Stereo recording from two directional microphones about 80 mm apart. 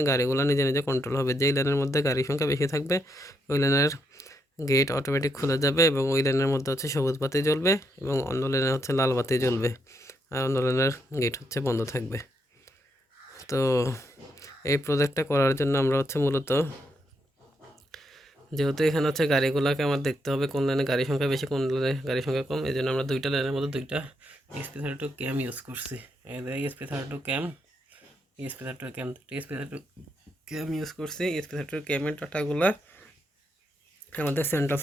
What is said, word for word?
গাড়িগুলো নিজে নিজে কন্ট্রোল হবে। যেই লেনের মধ্যে গাড়ির সংখ্যা বেশি থাকবে ওই লেনের গেট অটোমেটিক খুলে যাবে এবং ওই লেনের মধ্যে হচ্ছে সবুজ বাতি জ্বলবে এবং অন্য লেনে হচ্ছে লাল বাতি জ্বলবে আর অন্য লেনের গেট হচ্ছে বন্ধ থাকবে। তো এই প্রজেক্টটা করার জন্য আমরা হচ্ছে মূলত যেহেতু এখানে হচ্ছে গাড়িগুলোকে আমার দেখতে হবে কোন লেনে গাড়ির সংখ্যা বেশি কোন লেনে গাড়ির সংখ্যা কম, এই জন্য আমরা দুইটা লেনের মধ্যে দুইটা ইএসপি থার্টি টু ক্যাম ইউজ করছি। ইএসপি থার্টি টু ক্যাম ইএসপি থার্টি টু ক্যাম ইএসপি থার্টি টু ক্যাম ইউজ করছি। ইএসপি থার্টি টু ক্যামের ডাটাগুলো আমাদের সেন্টার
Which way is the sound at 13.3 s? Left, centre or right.
Left.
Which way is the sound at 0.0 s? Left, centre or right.
Left.